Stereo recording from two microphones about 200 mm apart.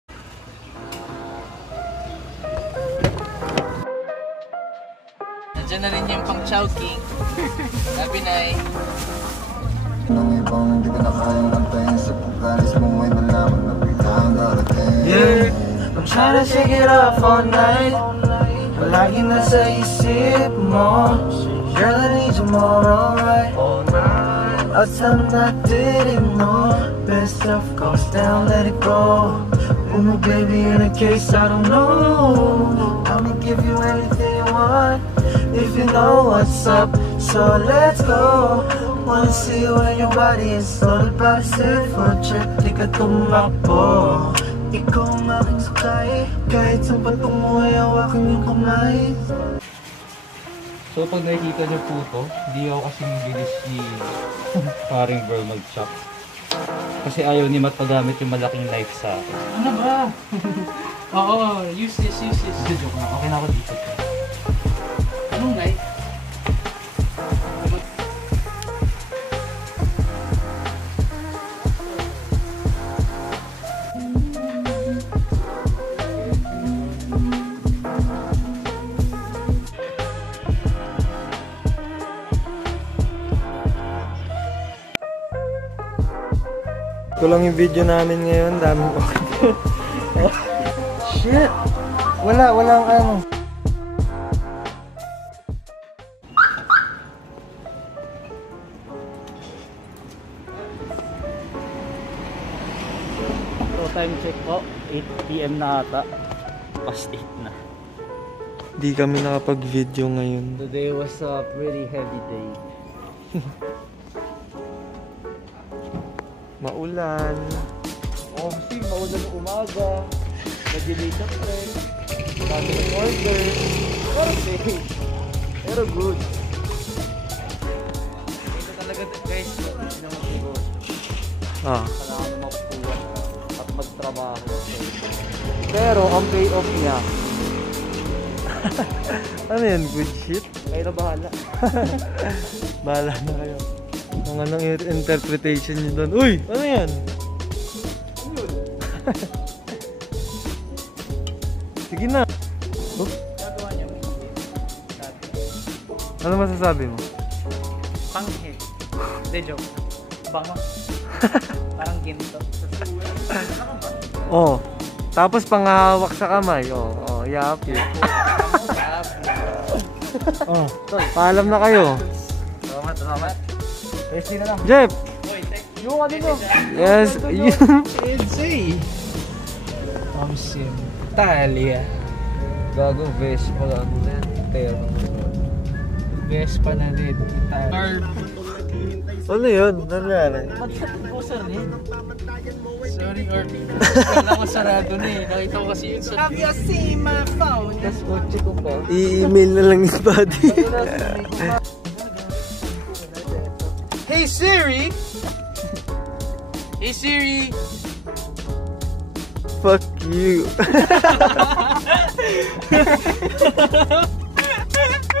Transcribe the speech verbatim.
Nandiyan na rin yung pang chowking. Sabi na eh. Yeah, I'm trying to shake it off all night. Palagi nasa isip mo. Girl, I need you more, alright. I'll tell them I didn't know. Best stuff goes down, let it go. Oh my baby, in a case I don't know, I'ma give you anything you want, if you know what's up. So let's go. Wanna see you when your body is slowly about to sit for a trip. Di ka tumakbo. Ikaw ang aking sakay. Kahit sa patong mo ay hawakan yung kamay. So pag nakikita niyo po ito, hindi ako kasing bilis ni paring bro mag-chop. Kasi ayaw ni Matt pagamit yung malaking knife sa akin. Ano ba? Oo, use this, use this. Hindi, joke na. Okay na ako dito. Anong knife? Ito lang yung video namin ngayon, daming okay. Shit! Wala, walang ano. So time check po, eight p m na ata. Past eight na. Di kami nakapag-video ngayon. Today was a pretty heavy day. Maulan. Oh, kasi maulan ng umaga. Nag-delay sa train. Dami ng order. Pero okay. Pero good. Ito talaga guys, hindi naman siguro. Ah. Kailangan mapupuan at magtrabaho. Pero ang payoff niya. Ano yan? Good shit? Kayo na bahala. Bahala na kayo. Ang anong interpretation nyo doon? Uy! Ano yan? Sige na! Oh? Ano masasabi mo? Panghe. Hindi, joke. Bango. Parang ginto. Oh. Tapos panghahawak sa kamay. Oh, oh, yapi. Oh, paalam na kayo. Salamat, salamat. Pwede na lang. Jeff! Yung ano mo? Yes! Insay! I'm sim. Talia. Gago, Vespa lang. Pero. Vespa na din. Ano yun? Nangyari? Ba't ko sa rin? Sorry, Orby. Kala ko sarado na eh. Nakita ko kasi yun sa... Have you seen my phone? That's what you ko pa. I-email na lang ni Buddy. Hey Siri! Hey Siri! Fuck you!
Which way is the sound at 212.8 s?
Centre (ahead or behind).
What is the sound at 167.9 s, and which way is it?
Music, centre (ahead or behind).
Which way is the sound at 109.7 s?
30° right (ahead or behind).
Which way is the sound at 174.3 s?
Centre (ahead or behind).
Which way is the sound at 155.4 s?
Centre (ahead or behind).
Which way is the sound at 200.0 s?
5° right (ahead or behind).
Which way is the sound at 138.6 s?
Centre (ahead or behind).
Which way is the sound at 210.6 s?
10° right (ahead or behind).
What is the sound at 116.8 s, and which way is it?
Speech, 15° right (ahead or behind).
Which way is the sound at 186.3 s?
35° right (ahead or behind).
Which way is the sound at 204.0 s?
20° right (ahead or behind).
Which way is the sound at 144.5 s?
20° right (ahead or behind).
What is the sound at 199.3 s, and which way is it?
Music, 10° right (ahead or behind).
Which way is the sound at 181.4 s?
60° right (ahead or behind).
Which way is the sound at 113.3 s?
25° right (ahead or behind).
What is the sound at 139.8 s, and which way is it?
Speech, centre (ahead or behind).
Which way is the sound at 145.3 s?
20° right (ahead or behind).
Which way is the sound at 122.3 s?
50° right (ahead or behind).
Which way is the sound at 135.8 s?
20° right (ahead or behind).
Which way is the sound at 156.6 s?
Centre (ahead or behind).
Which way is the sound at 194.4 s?
40° right (ahead or behind).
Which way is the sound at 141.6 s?
15° right (ahead or behind).